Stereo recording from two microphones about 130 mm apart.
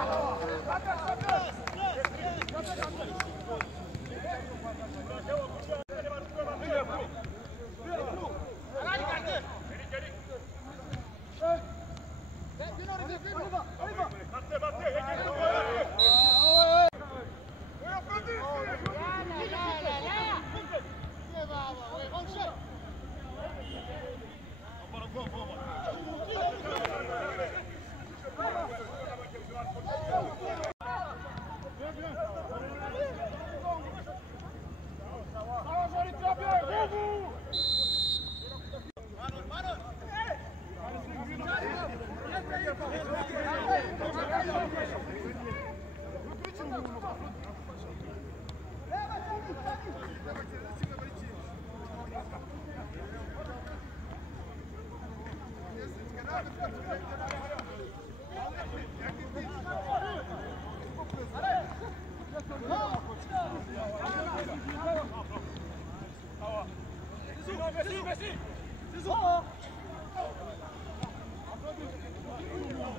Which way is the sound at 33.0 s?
5° left (ahead or behind).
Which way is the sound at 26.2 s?
50° left (ahead or behind).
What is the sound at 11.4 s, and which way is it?
Train, 5° left (ahead or behind).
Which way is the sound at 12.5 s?
40° left (ahead or behind).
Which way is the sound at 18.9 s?
20° left (ahead or behind).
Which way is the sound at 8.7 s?
15° left (ahead or behind).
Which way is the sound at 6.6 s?
5° left (ahead or behind).